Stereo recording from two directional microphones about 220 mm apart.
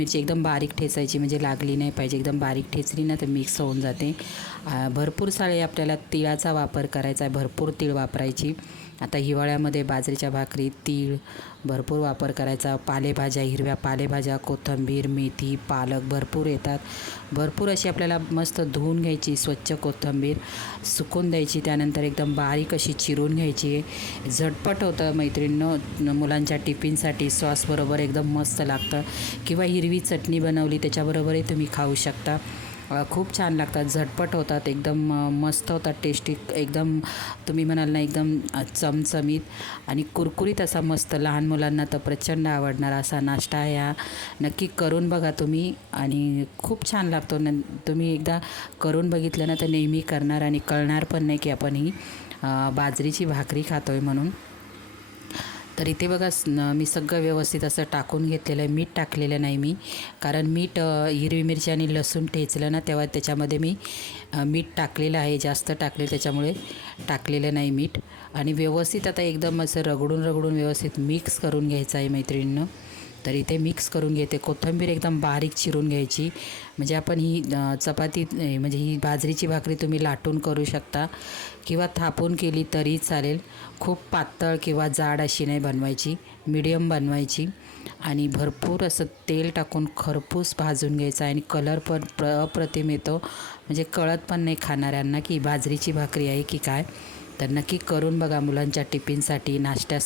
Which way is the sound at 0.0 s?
45° left (ahead or behind).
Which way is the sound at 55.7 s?
45° left (ahead or behind).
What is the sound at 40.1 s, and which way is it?
Speech, 45° left (ahead or behind).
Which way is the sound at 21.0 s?
45° left (ahead or behind).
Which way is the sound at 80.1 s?
45° left (ahead or behind).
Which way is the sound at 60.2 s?
50° left (ahead or behind).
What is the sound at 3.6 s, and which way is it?
Speech, 45° left (ahead or behind).